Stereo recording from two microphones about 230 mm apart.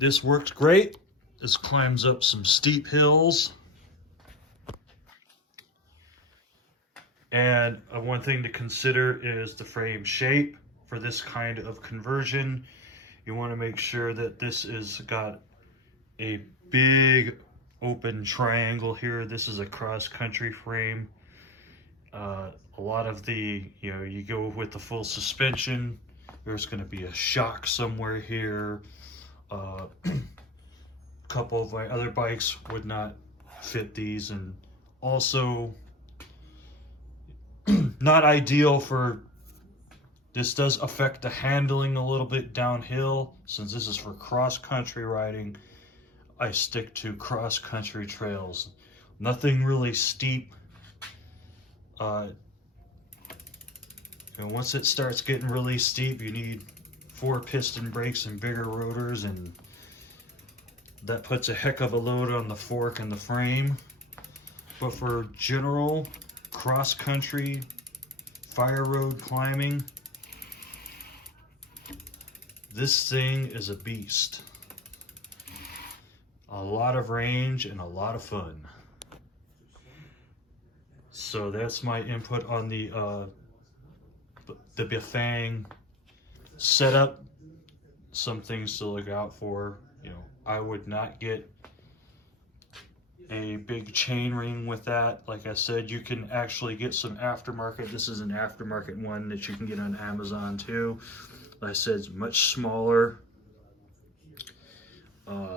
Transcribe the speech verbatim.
This worked great. This climbs up some steep hills. And uh, one thing to consider is the frame shape for this kind of conversion. You want to make sure that this has got a big open triangle here. This is a cross-country frame. Uh, a lot of the, you know, you go with the full suspension, there's going to be a shock somewhere here. Uh, a couple of my other bikes would not fit these, and also not ideal for, this does affect the handling a little bit downhill. Since this is for cross-country riding, I stick to cross-country trails. Nothing really steep. Uh, and once it starts getting really steep, you need four piston brakes and bigger rotors, and that puts a heck of a load on the fork and the frame. But for general cross-country fire road climbing, this thing is a beast. A lot of range and a lot of fun. So that's my input on the uh, the Bafang setup. Some things to look out for. You know, I would not get a big chain ring with that. Like I said, you can actually get some aftermarket. This is an aftermarket one that you can get on Amazon too. Like I said, it's much smaller. Uh,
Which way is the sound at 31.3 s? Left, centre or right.
Centre.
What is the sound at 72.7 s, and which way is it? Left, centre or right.
Speech, centre.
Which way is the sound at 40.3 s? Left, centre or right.
Centre.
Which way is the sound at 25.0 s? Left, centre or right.
Centre.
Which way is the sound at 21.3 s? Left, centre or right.
Centre.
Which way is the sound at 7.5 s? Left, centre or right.
Centre.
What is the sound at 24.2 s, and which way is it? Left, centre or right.
Speech, right.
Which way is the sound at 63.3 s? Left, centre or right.
Centre.